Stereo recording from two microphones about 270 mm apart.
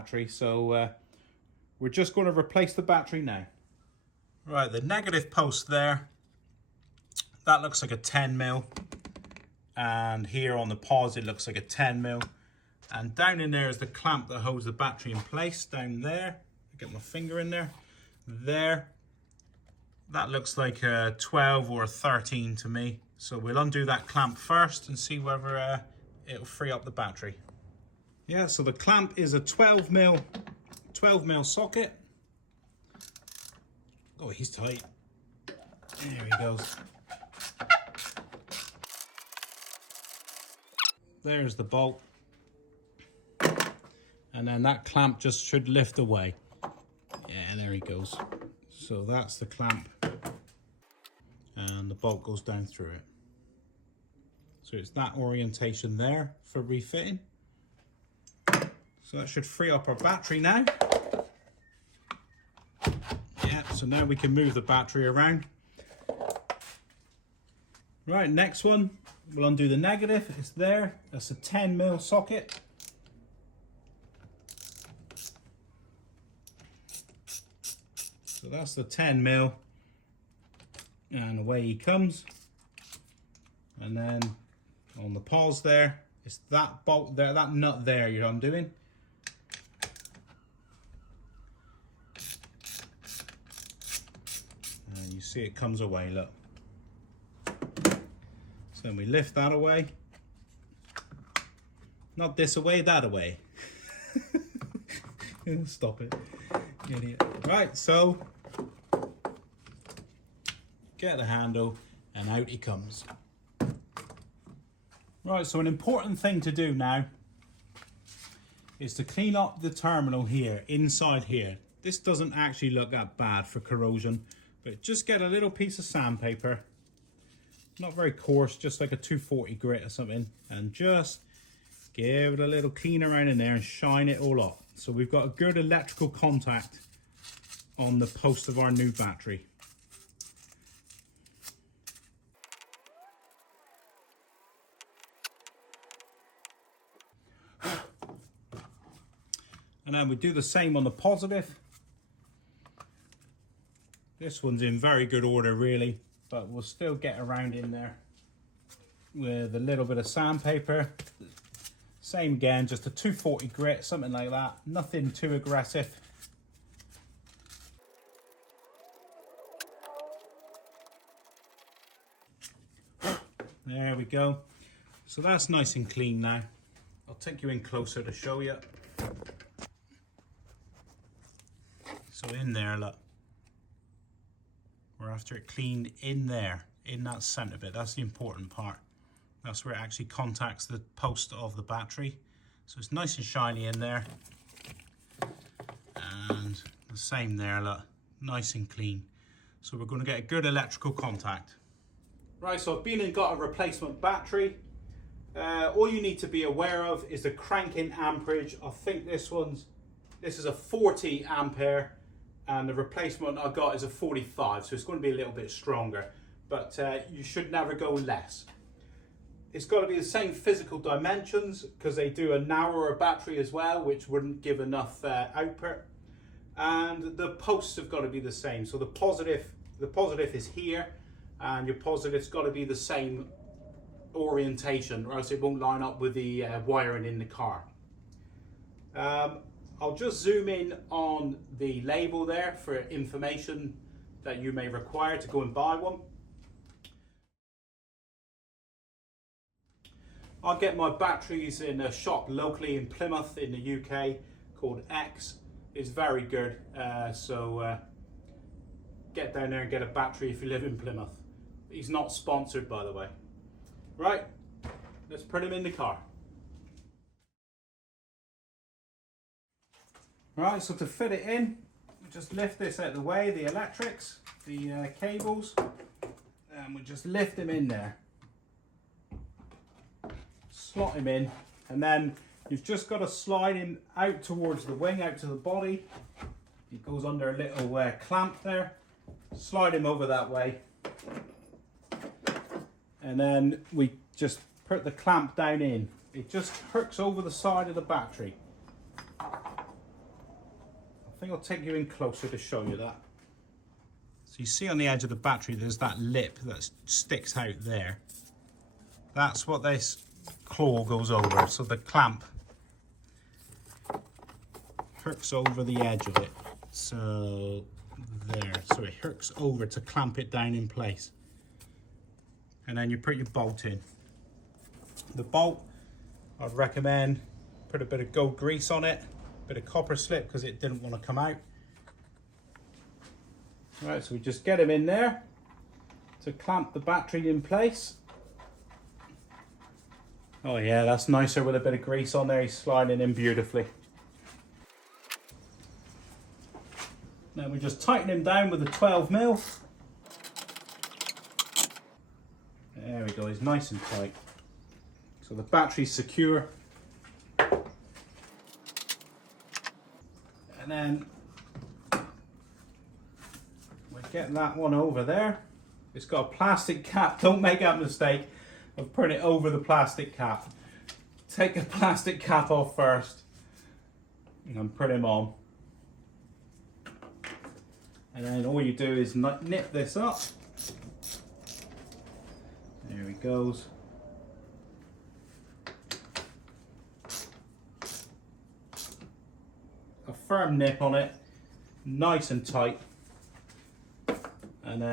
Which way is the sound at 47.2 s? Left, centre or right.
Left.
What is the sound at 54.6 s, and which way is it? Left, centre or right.
Speech, left.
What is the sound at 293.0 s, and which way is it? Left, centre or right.
Speech, centre.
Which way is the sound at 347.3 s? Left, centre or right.
Centre.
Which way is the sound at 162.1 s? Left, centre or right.
Centre.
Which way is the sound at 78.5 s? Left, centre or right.
Left.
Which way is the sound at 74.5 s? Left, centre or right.
Centre.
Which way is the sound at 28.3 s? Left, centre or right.
Left.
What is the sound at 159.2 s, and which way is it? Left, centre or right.
A man's voice, centre.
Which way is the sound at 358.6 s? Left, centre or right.
Centre.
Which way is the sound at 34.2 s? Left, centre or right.
Left.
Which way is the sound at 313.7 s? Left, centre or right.
Centre.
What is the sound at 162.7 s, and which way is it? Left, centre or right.
Speech, centre.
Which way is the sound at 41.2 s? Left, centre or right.
Left.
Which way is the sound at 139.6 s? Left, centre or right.
Centre.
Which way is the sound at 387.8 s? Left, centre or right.
Centre.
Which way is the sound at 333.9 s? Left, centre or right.
Centre.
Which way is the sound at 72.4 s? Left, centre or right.
Centre.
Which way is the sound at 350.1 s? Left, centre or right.
Centre.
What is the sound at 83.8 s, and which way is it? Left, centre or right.
Speech, left.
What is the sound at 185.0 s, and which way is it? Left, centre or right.
Speech, centre.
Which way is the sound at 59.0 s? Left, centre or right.
Left.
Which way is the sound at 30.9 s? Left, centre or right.
Left.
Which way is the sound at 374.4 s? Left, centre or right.
Centre.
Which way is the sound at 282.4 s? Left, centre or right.
Centre.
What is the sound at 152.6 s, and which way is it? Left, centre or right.
Typing, centre.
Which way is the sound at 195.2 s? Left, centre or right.
Centre.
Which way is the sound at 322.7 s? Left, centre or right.
Centre.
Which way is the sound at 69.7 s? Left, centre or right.
Left.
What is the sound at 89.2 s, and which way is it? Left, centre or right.
Typewriter, centre.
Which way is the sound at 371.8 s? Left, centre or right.
Centre.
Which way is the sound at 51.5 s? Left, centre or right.
Centre.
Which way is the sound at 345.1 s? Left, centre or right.
Centre.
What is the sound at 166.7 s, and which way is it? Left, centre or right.
Scissors, centre.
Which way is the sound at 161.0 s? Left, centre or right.
Centre.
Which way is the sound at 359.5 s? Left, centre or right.
Centre.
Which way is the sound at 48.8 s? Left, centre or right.
Left.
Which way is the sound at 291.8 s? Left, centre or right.
Centre.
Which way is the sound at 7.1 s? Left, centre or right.
Centre.